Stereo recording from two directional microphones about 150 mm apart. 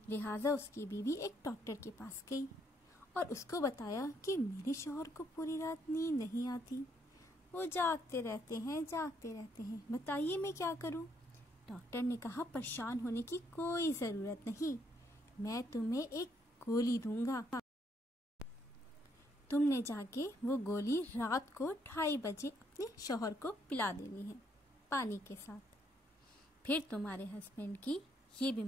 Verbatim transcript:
लिहाजा उसकी बीवी एक डॉक्टर के पास गई और उसको बताया कि मेरे शौहर को पूरी रात नींद नहीं आती, वो जागते रहते हैं जागते रहते हैं बताइए मैं क्या करूं। डॉक्टर ने कहा परेशान होने की कोई ज़रूरत नहीं, मैं तुम्हें एक गोली दूंगा। तुमने जाके वो गोली रात को ढाई बजे अपने शौहर को पिला देनी है पानी के साथ, फिर तुम्हारे हस्बैंड की ये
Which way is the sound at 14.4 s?
20° left (ahead or behind).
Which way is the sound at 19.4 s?
15° left (ahead or behind).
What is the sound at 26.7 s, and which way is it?
A woman's voice, 10° left (ahead or behind).